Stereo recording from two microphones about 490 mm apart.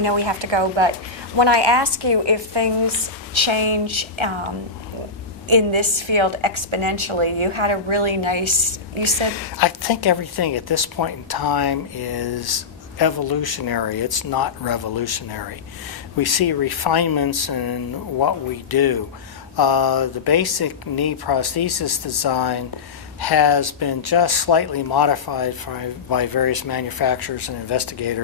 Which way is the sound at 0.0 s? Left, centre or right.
Right.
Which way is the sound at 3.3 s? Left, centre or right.
Right.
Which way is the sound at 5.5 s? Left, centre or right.
Right.